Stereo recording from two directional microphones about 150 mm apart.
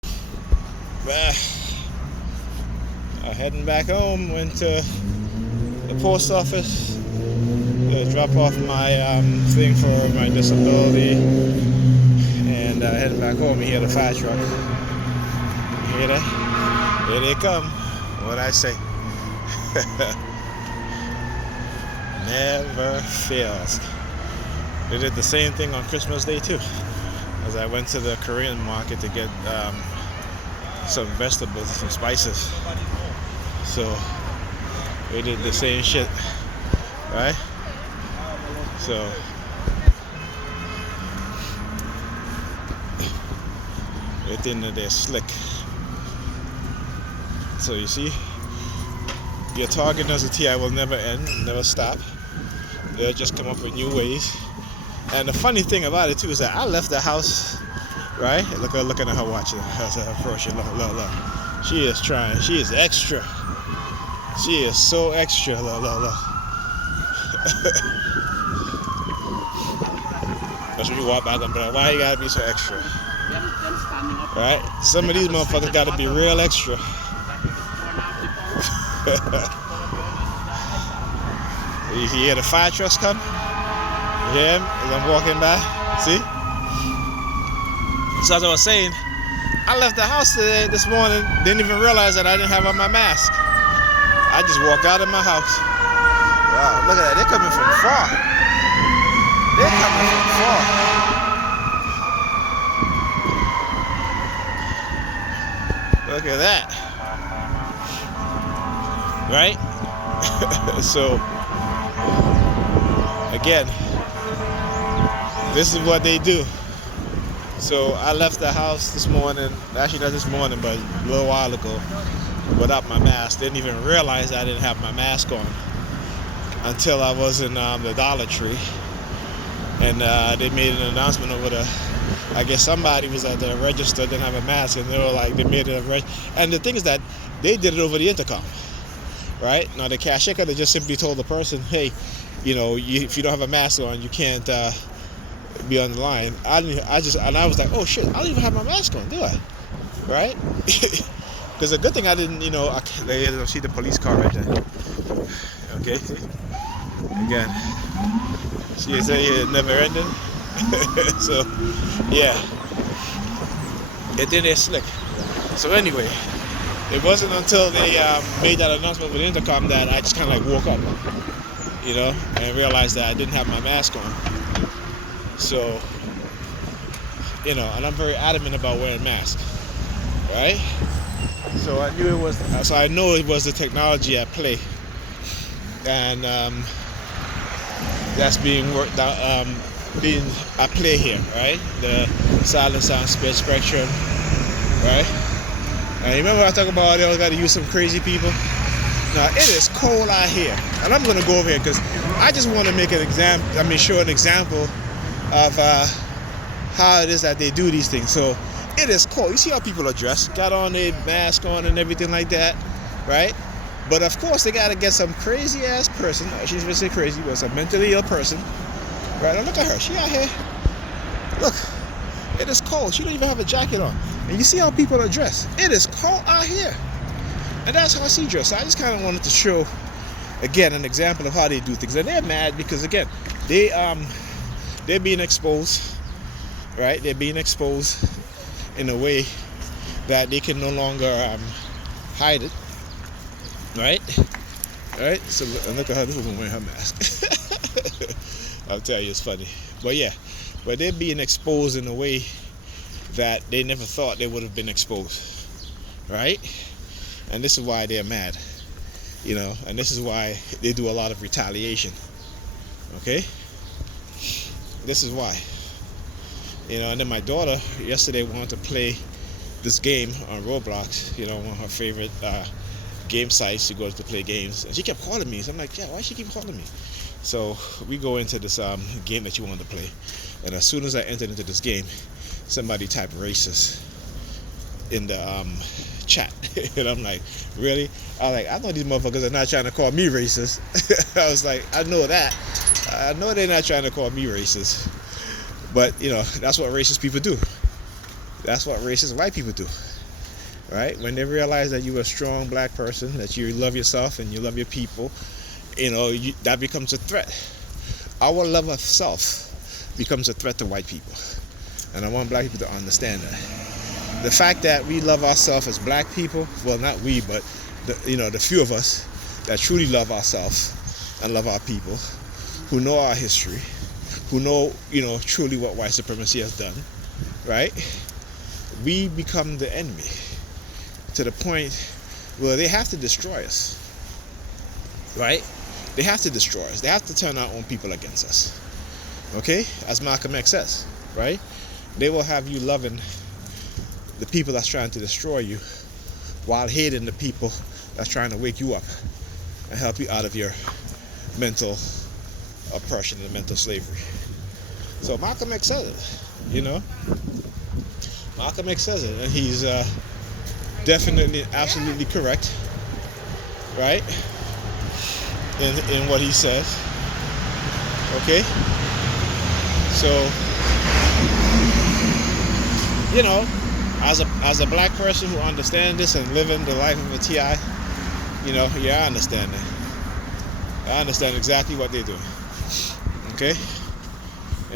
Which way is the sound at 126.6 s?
55° left (ahead or behind).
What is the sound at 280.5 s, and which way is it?
Speech, 90° left.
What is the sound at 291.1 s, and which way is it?
Speech, 90° left.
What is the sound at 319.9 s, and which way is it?
Speech, 90° left.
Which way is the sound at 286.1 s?
75° left (ahead or behind).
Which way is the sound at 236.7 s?
65° left (ahead or behind).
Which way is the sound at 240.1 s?
65° left (ahead or behind).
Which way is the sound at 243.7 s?
80° left.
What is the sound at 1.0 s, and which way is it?
Speech, 65° left (ahead or behind).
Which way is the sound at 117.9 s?
45° left (ahead or behind).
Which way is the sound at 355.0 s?
70° left (ahead or behind).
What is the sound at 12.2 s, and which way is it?
Speech, 75° left (ahead or behind).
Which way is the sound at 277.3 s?
55° left (ahead or behind).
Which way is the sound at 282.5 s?
80° left.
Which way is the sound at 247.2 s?
90° left.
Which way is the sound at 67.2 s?
50° left (ahead or behind).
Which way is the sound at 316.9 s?
85° left.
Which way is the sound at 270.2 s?
60° left (ahead or behind).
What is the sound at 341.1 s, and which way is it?
Speech, 75° left (ahead or behind).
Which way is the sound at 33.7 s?
70° left (ahead or behind).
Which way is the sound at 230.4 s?
80° left.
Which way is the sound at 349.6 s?
90° left.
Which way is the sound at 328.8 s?
80° left.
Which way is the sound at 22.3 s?
40° left (ahead or behind).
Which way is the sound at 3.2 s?
65° left (ahead or behind).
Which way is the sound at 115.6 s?
50° left (ahead or behind).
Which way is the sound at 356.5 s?
70° left (ahead or behind).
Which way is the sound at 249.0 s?
65° left (ahead or behind).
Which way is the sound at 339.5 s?
90° left.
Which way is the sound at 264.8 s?
70° left (ahead or behind).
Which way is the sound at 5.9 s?
60° left (ahead or behind).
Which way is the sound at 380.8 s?
70° left (ahead or behind).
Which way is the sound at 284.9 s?
85° left.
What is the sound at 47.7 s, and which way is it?
Speech, 50° left (ahead or behind).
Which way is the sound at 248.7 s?
60° left (ahead or behind).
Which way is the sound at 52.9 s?
55° left (ahead or behind).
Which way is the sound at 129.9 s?
50° left (ahead or behind).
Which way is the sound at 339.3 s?
70° left (ahead or behind).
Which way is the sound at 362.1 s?
90° left.